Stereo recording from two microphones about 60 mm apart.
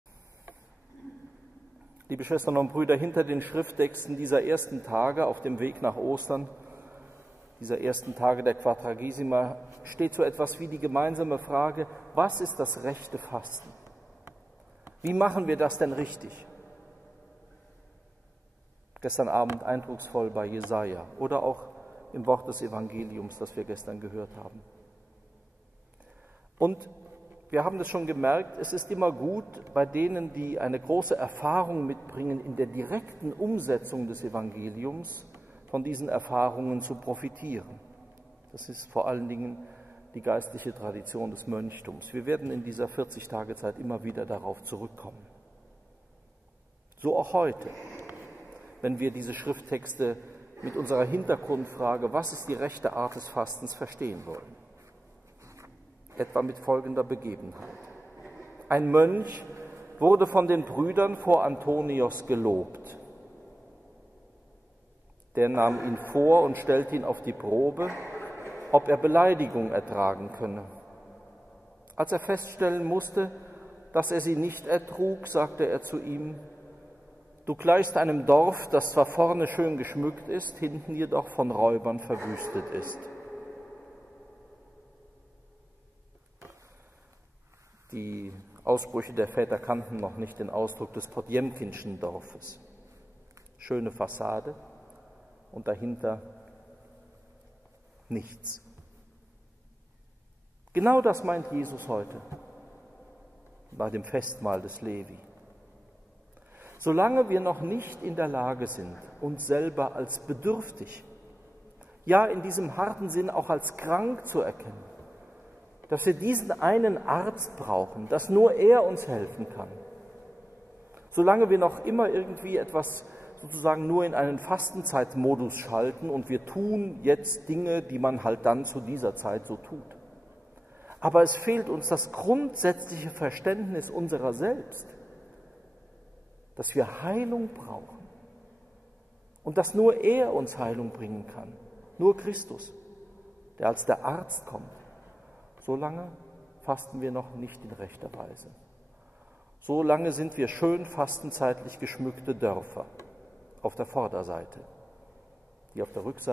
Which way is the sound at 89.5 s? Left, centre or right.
Right.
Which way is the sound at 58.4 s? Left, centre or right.
Right.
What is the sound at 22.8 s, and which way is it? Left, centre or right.
A man's voice, right.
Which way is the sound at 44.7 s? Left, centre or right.
Right.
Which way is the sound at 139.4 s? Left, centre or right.
Right.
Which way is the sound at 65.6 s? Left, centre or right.
Right.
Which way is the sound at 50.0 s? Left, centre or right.
Right.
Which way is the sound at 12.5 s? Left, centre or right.
Right.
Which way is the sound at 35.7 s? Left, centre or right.
Right.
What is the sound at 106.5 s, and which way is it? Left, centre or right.
A man's voice, right.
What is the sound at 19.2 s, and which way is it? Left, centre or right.
A man's voice, right.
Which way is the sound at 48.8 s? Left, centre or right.
Right.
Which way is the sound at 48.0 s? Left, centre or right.
Right.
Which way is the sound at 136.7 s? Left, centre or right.
Right.